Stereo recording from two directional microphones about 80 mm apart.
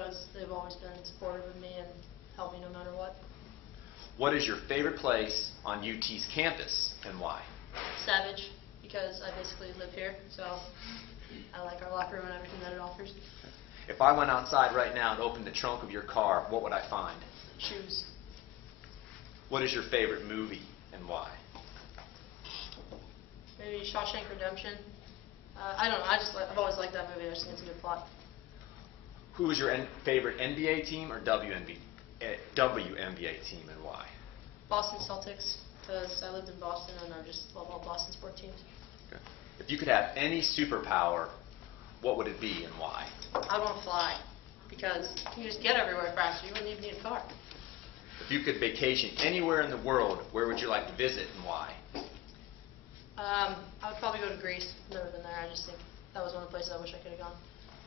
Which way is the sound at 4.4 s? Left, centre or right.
Right.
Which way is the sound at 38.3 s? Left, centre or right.
Centre.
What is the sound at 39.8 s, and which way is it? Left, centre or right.
A man's voice, centre.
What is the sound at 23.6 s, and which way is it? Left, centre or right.
A woman's voice, centre.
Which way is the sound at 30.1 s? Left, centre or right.
Centre.